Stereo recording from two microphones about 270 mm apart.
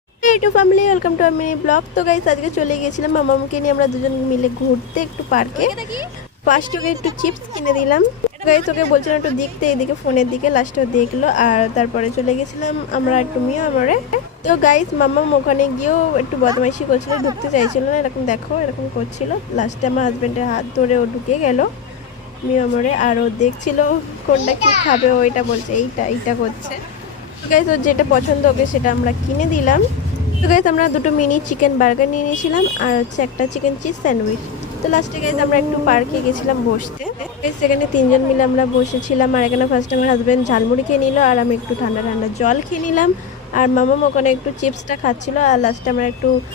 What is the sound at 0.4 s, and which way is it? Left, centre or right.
Speech, left.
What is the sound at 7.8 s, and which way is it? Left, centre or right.
Speech, left.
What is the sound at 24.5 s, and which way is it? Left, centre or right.
A woman's voice, left.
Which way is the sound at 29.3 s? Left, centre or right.
Left.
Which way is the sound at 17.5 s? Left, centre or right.
Left.